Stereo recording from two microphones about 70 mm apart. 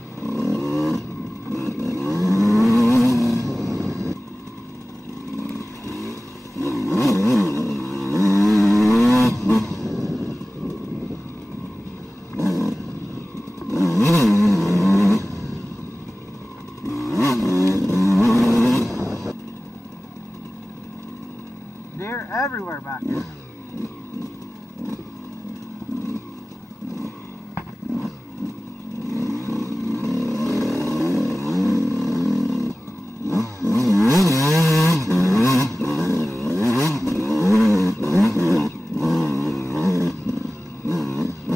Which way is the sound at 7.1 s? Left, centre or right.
Left.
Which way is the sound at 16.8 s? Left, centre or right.
Left.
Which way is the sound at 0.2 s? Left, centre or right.
Left.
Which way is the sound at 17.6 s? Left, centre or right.
Left.